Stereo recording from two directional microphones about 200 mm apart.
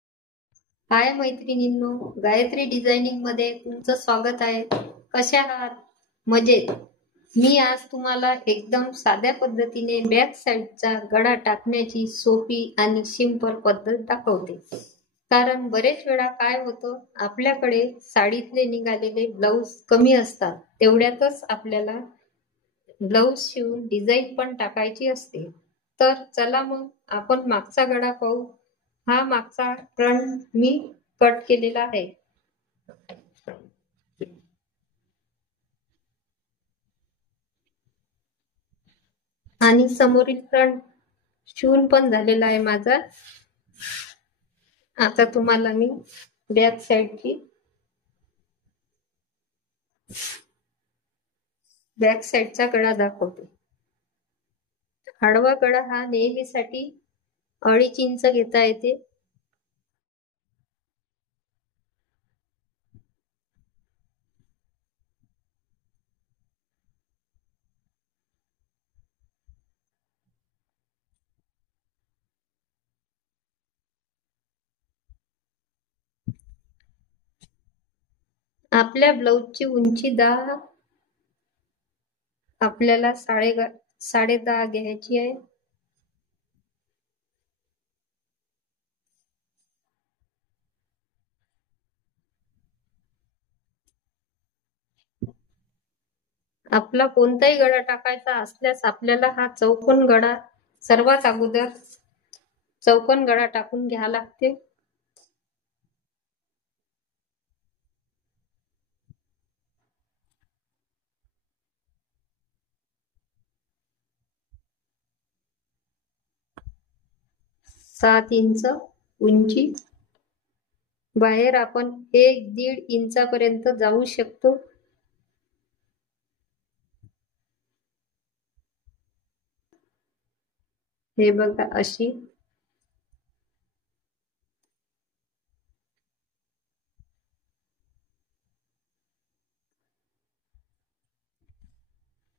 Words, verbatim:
हाय मैत्रिणींनो, गायत्री डिझायनिंग मध्ये तुमचं स्वागत आहे। कशा आहात? मजेत। मी आज तुम्हाला एकदम साध्या पद्धतीने बॅक साइडचा गळा टाकण्याची सोपी आणि सिंपल पद्धत दाखवते। कारण बरेच वेळा काय होतं, आपल्याकडे साडीतले निघालेले ब्लाउज कमी असतात, तेवढ्यातच आपल्याला ब्लाउज शिवून डिझाइन पण टाकायची असते। तर चला मग आपण मागचा गळा पाहू। हा मागचा फ्रंट मी कट केलेला आहे। आणि समोरील फ्रंट शिवून पण झालेला आहे माझा। आता तुम्हाला मी बॅक साइडची बॅक साइडचा गळा दाखवते। आडवा गळा हा नेहमीसाठी अडीच इंच घेता येते। आपल्या ब्लाउजची उंची दहा, आपल्याला साडे साडे दहा घ्यायची आहे। आपला कोणताही गळा टाकायचा असल्यास आपल्याला हा चौकोन गळा सर्वात अगोदर चौकोन गळा टाकून घ्यावा लागते। सात इंच उंची, बाहेर आपण एक दीड इंचापर्यंत जाऊ शकतो। हे बघा, अशी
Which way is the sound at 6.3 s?
50° left (ahead or behind).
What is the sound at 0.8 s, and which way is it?
A woman's voice, 45° left (ahead or behind).